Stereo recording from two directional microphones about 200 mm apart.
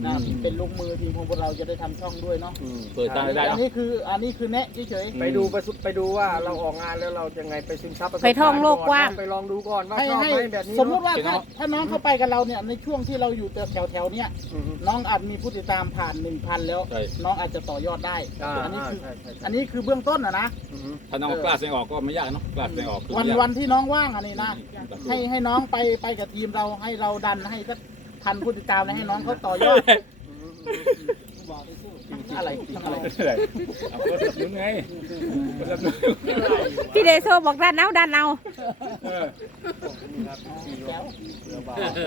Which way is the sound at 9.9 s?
20° left (ahead or behind).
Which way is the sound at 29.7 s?
30° right (ahead or behind).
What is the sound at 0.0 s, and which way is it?
Speech, 20° left (ahead or behind).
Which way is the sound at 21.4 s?
30° right (ahead or behind).